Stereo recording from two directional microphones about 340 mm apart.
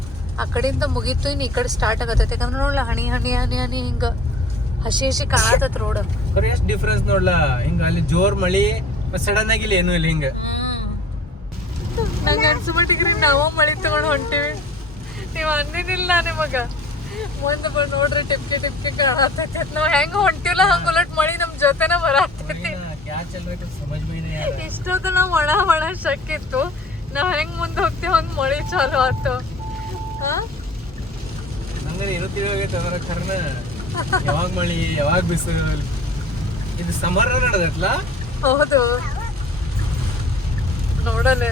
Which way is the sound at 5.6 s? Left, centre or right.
Centre.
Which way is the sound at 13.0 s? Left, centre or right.
Centre.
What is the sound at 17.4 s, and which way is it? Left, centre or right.
Speech, centre.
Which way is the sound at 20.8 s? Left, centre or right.
Centre.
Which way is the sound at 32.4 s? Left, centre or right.
Centre.